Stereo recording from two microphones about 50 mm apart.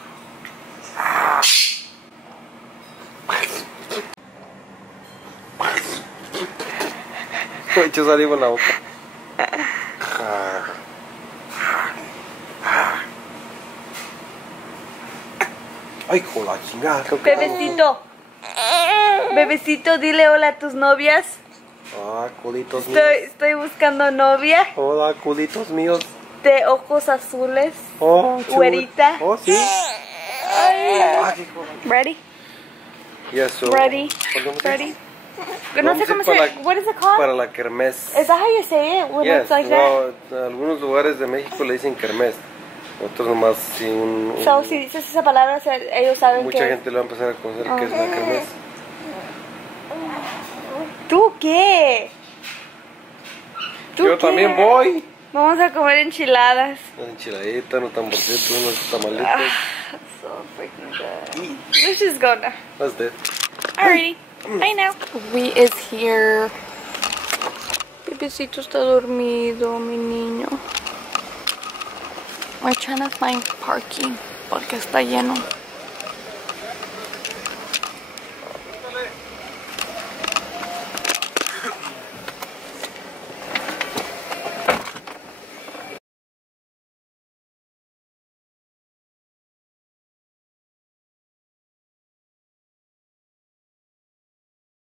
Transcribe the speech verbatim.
Lucu sekali menauk. Ay, con la chingada. Bebecito. Bebecito, dile hola a tus novias. Hola, culitos míos. Estoy, estoy buscando novia. Hola, culitos míos. De ojos azules. Oh, güerita. Oh, sí. Ay. Ready? Yes, so. Ready. Ready. No sé cómo se dice. What is it called? Para la kermés. Is that how you say it? When yes. It's like well, that? Algunos lugares de México le dicen kermés. Otros nomás si un... un so, si dices esa palabra, ellos saben mucha que... Mucha gente le va a empezar a conocer oh. que es la kermés. ¿Tú qué? ¿Tú Yo qué? también voy. Vamos a comer enchiladas. Unas enchiladitas, unos tamborcitos, unos tamalitos. Ah, so freaking good. Let's just go now. That's it. Alrighty. Bye now. We is here. Bebecito está dormido, mi niño. We're trying to find parking porque está lleno.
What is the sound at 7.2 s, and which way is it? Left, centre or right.
Speech, right.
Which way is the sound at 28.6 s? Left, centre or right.
Centre.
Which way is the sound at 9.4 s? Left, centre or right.
Right.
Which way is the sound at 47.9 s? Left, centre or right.
Left.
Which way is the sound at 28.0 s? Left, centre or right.
Right.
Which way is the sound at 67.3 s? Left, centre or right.
Right.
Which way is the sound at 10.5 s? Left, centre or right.
Centre.